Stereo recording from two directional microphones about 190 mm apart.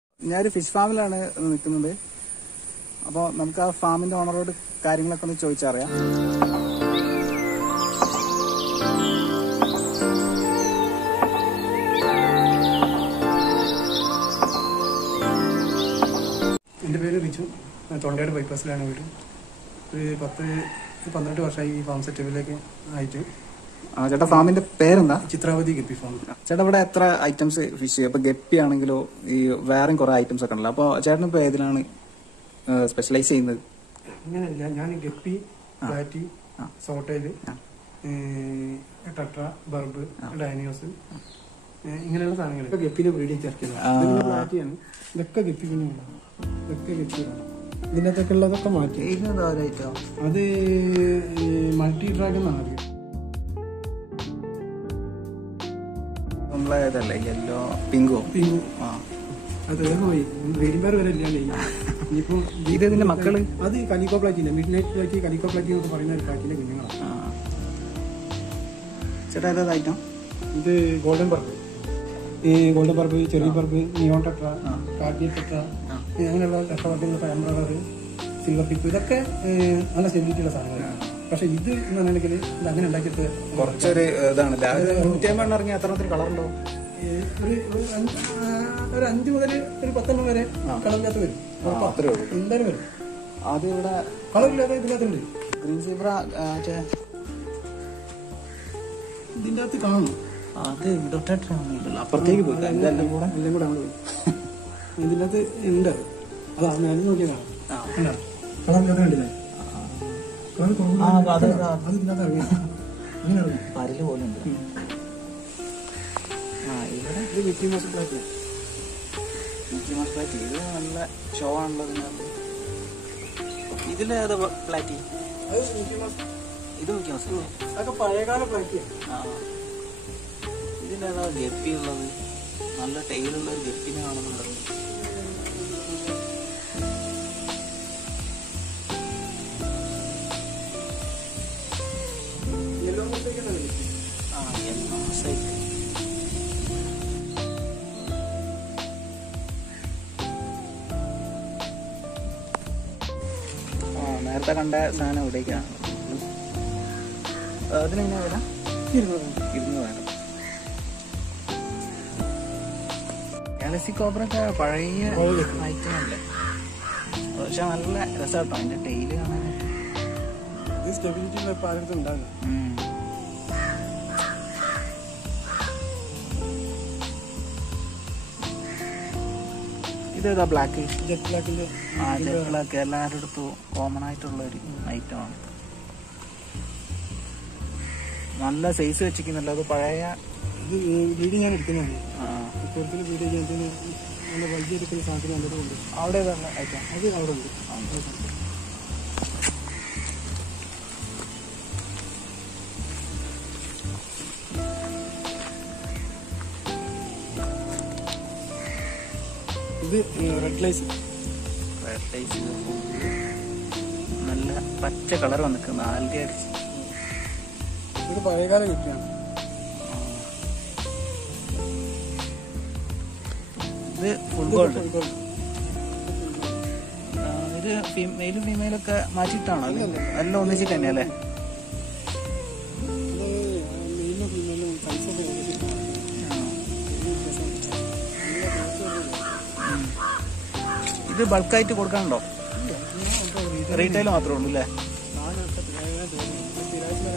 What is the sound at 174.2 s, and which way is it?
Crow, centre (ahead or behind).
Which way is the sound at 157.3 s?
5° left (ahead or behind).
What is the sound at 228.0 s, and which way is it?
Music, 25° left (ahead or behind).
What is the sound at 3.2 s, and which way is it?
Speech, 20° left (ahead or behind).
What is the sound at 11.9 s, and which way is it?
Music, centre (ahead or behind).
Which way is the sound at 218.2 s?
30° left (ahead or behind).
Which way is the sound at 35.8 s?
15° left (ahead or behind).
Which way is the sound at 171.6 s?
30° left (ahead or behind).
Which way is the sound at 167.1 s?
Centre (ahead or behind).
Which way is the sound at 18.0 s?
5° left (ahead or behind).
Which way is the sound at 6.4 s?
Centre (ahead or behind).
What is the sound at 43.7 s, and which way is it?
Speech, 30° left (ahead or behind).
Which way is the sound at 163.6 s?
10° left (ahead or behind).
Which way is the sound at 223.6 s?
Centre (ahead or behind).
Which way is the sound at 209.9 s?
45° left (ahead or behind).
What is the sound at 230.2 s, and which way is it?
Speech, 15° left (ahead or behind).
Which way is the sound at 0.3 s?
20° left (ahead or behind).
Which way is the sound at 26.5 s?
25° left (ahead or behind).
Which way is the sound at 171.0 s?
30° left (ahead or behind).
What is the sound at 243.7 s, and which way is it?
Speech, 15° left (ahead or behind).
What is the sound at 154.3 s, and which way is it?
Speech, 5° left (ahead or behind).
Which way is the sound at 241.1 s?
15° left (ahead or behind).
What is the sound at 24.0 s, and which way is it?
Speech, 10° left (ahead or behind).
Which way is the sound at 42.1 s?
Centre (ahead or behind).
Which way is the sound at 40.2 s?
20° left (ahead or behind).